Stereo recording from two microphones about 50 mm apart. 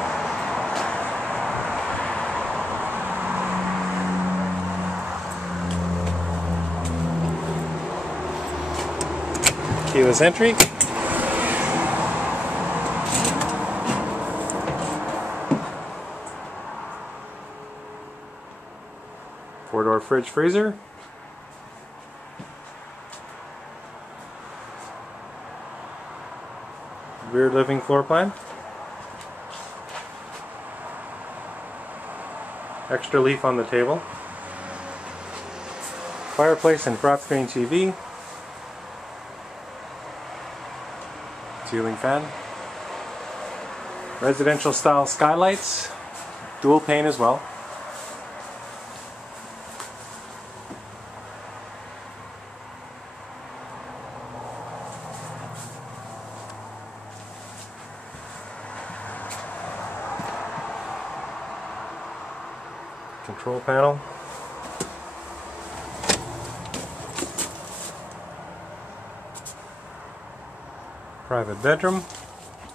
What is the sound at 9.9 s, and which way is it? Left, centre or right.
Speech, centre.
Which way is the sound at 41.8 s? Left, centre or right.
Centre.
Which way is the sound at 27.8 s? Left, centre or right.
Centre.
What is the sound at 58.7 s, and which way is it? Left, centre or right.
Vehicle, left.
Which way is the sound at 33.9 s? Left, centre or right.
Right.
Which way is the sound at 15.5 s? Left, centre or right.
Centre.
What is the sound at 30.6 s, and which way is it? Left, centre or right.
Vehicle, right.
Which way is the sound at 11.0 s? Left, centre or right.
Right.